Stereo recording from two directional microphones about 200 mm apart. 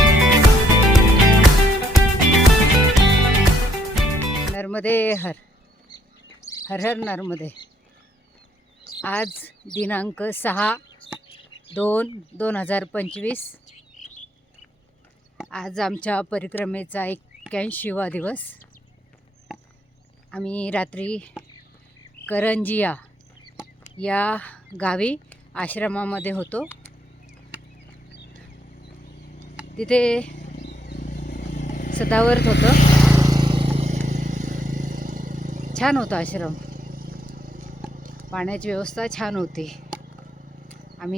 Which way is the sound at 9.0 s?
10° left (ahead or behind).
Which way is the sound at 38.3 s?
5° left (ahead or behind).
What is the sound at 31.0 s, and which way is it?
Vehicle, 40° left (ahead or behind).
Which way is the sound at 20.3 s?
5° left (ahead or behind).